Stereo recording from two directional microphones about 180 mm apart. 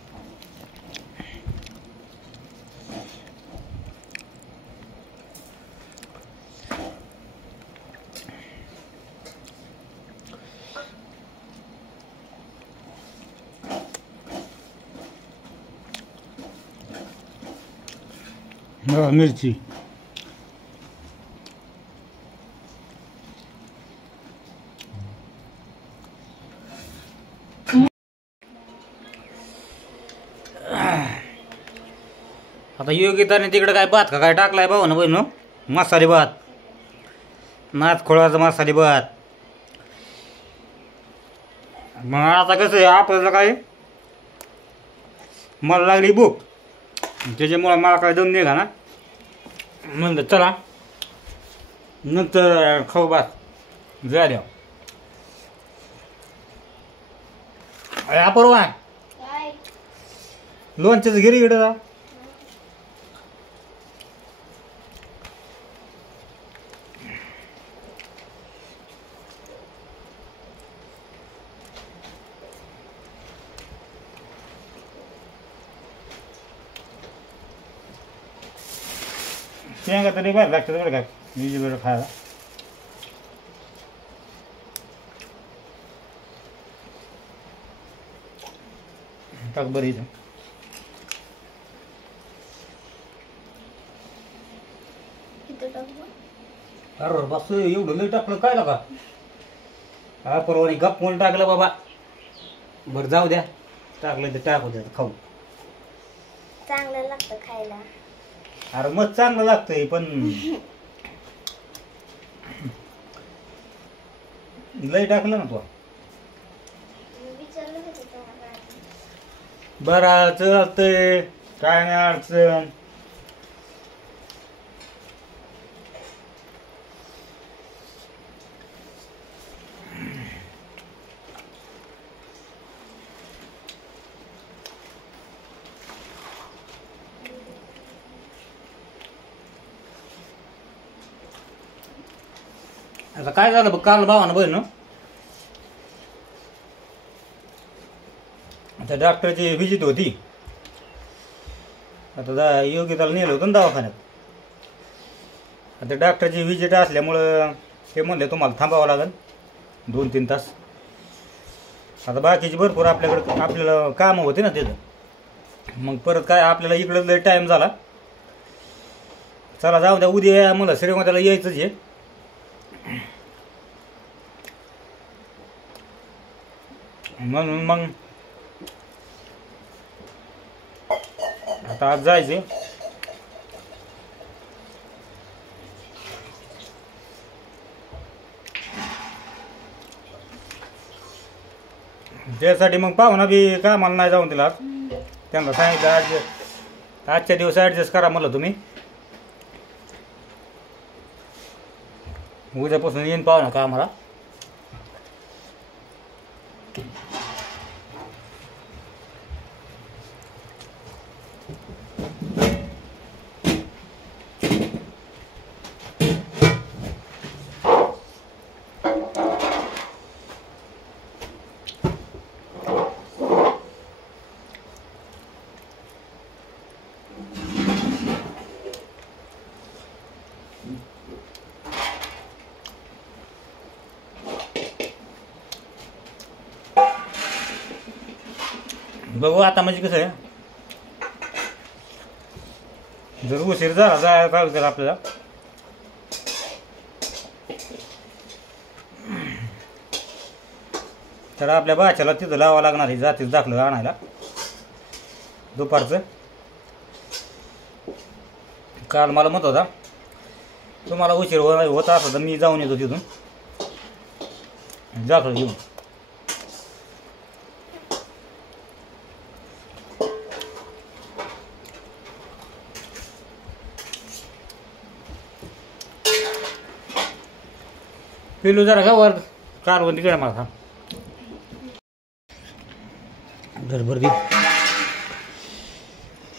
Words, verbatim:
मिर्ची आता योगिताने तिकडे काय भात का काय टाकलाय भाऊ ना बहिण मसाले भात नाच खोळाचा मसाले भात मग आता कसं आहे आपल्याला काय मला लागली भूक त्याच्यामुळे मला काय दम निघा ना म्हणलं चला नंतर खाऊ भात झाल्या अपर्वा लोणच्याच घरी इकडे जा शेंगा तरी बरं लागतं बरं काय मी बरं खायला टाक बरं इथं अरे बस एवढं लई टाकलं काय का हा परवानी गप कोण टाकलं बाबा बरं जाऊ द्या टाकलं तर टाकू द्या खाऊ चांगलं लागतं खायला अरे मग चांगलं लागतंय पण लय टाकलं ना तू बरं चालतंय काय नाही अडचण आता काय झालं बघ काल भावानं बहिण आता डॉक्टरची व्हिजिट होती आता दा योगिताला नेलं होतं ना दवाखान्यात आता डॉक्टरची व्हिजिट असल्यामुळं ते म्हणले तुम्हाला थांबावं लागेल दोन तीन तास आता बाकीची भरपूर आपल्याकडे आपल्याला कामं होते ना तिथं मग परत काय आपल्याला इकडं लय टाईम झाला चला जाऊ द्या उद्या मला श्रीगोंद्याला यायचंच आहे म्हणून मग आता आज जायचे त्यासाठी मग पाहुणा बी कामाला नाही जाऊन दिला त्यांना सांगितलं आज आजच्या दिवस ॲडजस्ट करा म्हणलं तुम्ही उद्यापासून येईन पाहुणा कामाला बघू आता म्हणजे कसं आहे जर उशीर झाला जायला पाहिजे तर आपल्याला तर आपल्या बाच्याला तिथं लावावं लागणार आहे जातीच दाखलं आणायला दुपारचं काल मला म्हणत होता तुम्हाला उशीर होता असं तर मी जाऊन येतो तिथून दाखलं घेऊन पिलू जरा गावर कारवर तिकडे मला दरभर दे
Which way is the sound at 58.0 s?
20° right (ahead or behind).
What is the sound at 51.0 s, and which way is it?
Finger snapping, 10° right (ahead or behind).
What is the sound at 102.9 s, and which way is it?
A man's voice, 20° right (ahead or behind).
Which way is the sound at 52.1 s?
15° right (ahead or behind).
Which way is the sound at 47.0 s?
5° right (ahead or behind).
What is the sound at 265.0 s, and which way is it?
Speech, 15° right (ahead or behind).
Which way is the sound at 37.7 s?
5° right (ahead or behind).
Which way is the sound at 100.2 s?
20° right (ahead or behind).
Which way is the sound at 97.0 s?
20° right (ahead or behind).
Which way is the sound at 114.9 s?
15° right (ahead or behind).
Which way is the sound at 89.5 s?
10° right (ahead or behind).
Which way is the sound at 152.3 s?
20° right (ahead or behind).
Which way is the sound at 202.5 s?
15° right (ahead or behind).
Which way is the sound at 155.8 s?
15° right (ahead or behind).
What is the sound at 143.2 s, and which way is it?
A man's voice, 15° right (ahead or behind).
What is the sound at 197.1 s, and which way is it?
A man's voice, 15° right (ahead or behind).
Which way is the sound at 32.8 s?
10° right (ahead or behind).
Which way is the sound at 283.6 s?
10° right (ahead or behind).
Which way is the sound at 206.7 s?
15° right (ahead or behind).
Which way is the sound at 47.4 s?
5° right (ahead or behind).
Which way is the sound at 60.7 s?
20° right (ahead or behind).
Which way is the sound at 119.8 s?
20° right (ahead or behind).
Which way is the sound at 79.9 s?
10° right (ahead or behind).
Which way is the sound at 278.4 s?
15° right (ahead or behind).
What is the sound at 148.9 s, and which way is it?
A man's voice, 20° right (ahead or behind).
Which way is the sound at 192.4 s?
15° right (ahead or behind).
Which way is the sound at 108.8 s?
20° right (ahead or behind).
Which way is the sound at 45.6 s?
5° right (ahead or behind).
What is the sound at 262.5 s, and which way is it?
Speech, 15° right (ahead or behind).